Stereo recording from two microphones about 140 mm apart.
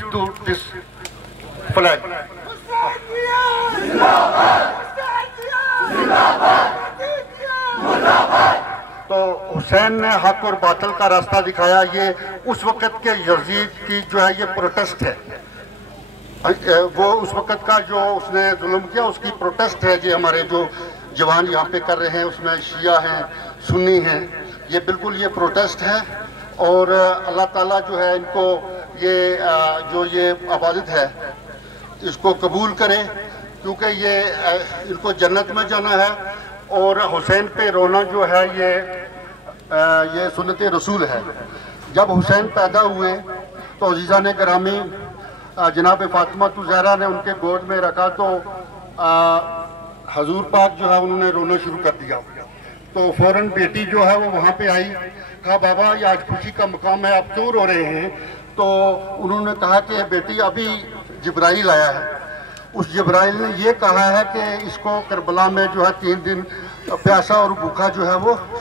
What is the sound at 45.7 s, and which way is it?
A man's voice, 30° left (ahead or behind).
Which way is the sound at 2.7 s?
20° left (ahead or behind).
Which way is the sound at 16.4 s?
20° left (ahead or behind).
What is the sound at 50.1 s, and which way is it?
A man's voice, 45° left (ahead or behind).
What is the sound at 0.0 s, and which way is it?
Speech, 10° left (ahead or behind).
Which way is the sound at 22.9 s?
30° left (ahead or behind).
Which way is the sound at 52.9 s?
75° left (ahead or behind).